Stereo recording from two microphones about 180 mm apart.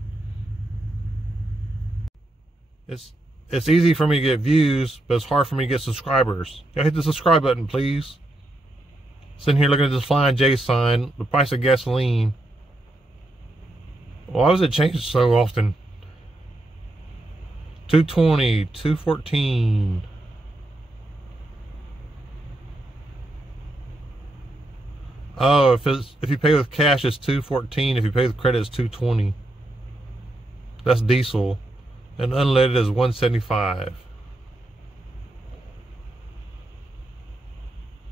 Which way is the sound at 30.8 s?
Centre (ahead or behind).